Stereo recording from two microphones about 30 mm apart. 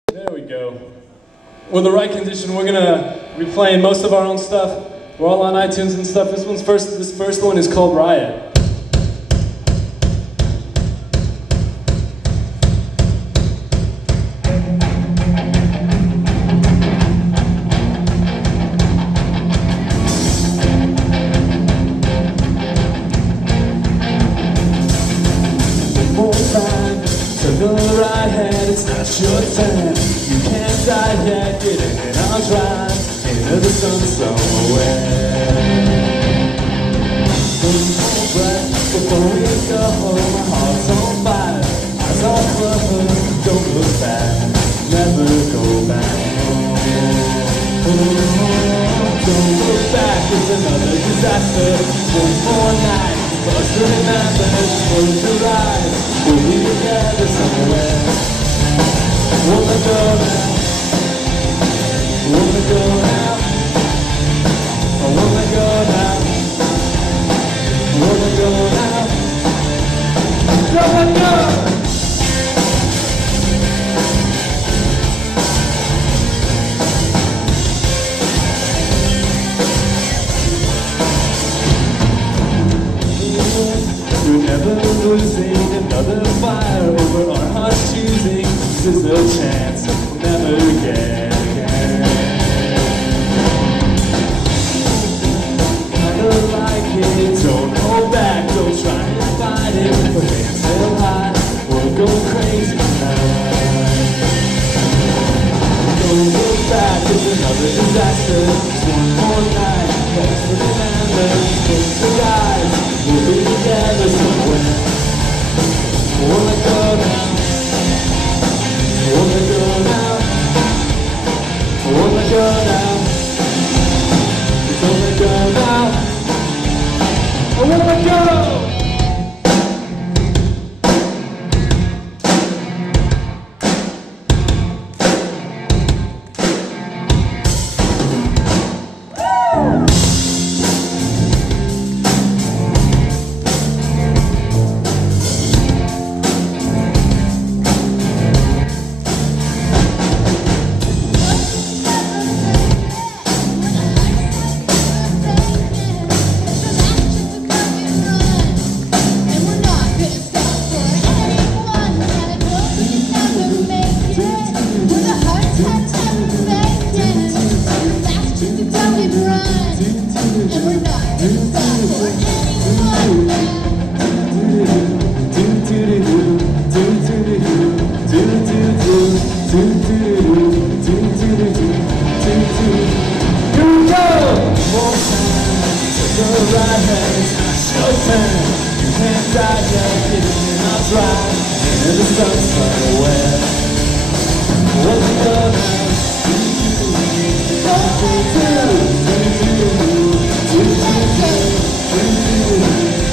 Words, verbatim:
There we go. With the right condition, we're gonna be playing most of our own stuff. We're all on iTunes and stuff. This one's first. This first one is called Riot. It's not your time, you can't die yet, get in our drive, into the sun somewhere. One more breath before we go home, my heart's on fire, eyes on closed, don't look back, never go back home. Don't look back, it's another disaster, one more night, first remember, close your eyes, we'll be together somewhere. Wanna go now, wanna go now, I wanna go now, wanna go now, wanna go! We're never losing another fire over our hearts choosing. This is a chance we'll never get again. Kinda like it, don't hold back, don't try and fight it. Put hands held high, we'll go crazy tonight. Don't look back, it's another disaster. It's one more night, let's remember. Close your eyes, we'll be together somewhere. Wanna go now, wanna go now, wanna go now, it's wanna go now, I wanna go!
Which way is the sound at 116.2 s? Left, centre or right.
Left.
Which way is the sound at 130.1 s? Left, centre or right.
Left.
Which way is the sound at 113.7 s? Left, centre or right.
Centre.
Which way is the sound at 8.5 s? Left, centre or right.
Left.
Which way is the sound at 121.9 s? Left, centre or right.
Centre.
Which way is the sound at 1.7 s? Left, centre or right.
Left.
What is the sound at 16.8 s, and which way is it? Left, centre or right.
Music, left.